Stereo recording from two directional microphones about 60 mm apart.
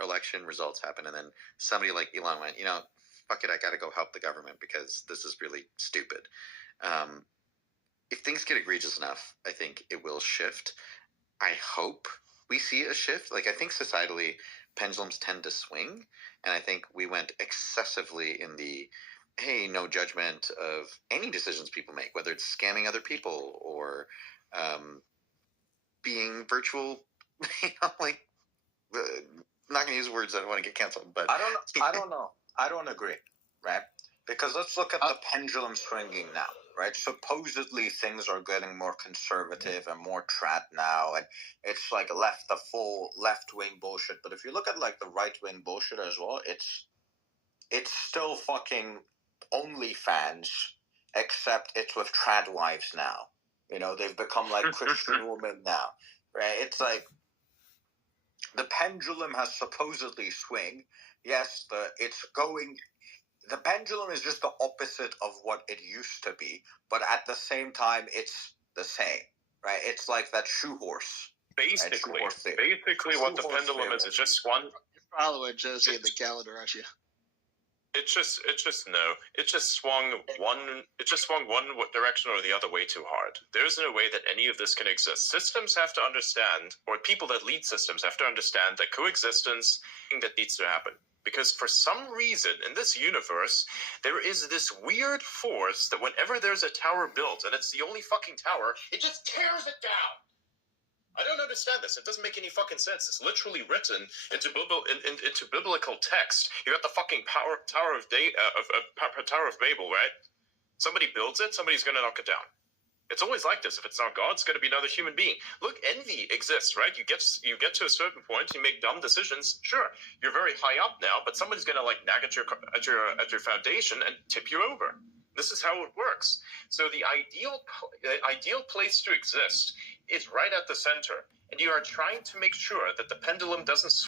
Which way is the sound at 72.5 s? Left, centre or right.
Left.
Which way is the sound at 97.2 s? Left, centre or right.
Left.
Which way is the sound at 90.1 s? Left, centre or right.
Left.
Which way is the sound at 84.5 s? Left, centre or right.
Centre.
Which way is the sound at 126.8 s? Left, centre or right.
Left.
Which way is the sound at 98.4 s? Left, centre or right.
Left.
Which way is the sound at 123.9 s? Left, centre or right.
Left.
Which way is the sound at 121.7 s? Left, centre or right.
Left.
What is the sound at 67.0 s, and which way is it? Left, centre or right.
Speech, centre.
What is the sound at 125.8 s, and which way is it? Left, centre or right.
A man's voice, centre.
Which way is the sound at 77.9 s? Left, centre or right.
Centre.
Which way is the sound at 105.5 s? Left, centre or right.
Centre.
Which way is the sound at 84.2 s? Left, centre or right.
Left.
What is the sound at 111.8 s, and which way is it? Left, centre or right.
A man's voice, centre.